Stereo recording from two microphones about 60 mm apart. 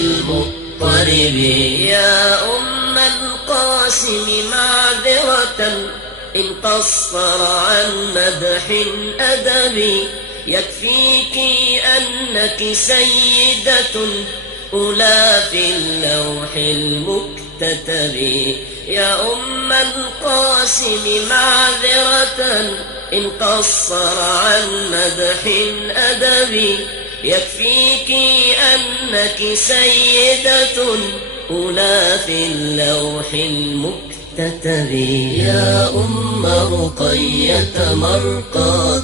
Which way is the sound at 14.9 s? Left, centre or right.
Left.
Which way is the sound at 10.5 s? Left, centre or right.
Left.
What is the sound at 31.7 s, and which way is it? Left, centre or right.
Music, left.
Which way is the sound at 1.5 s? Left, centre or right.
Left.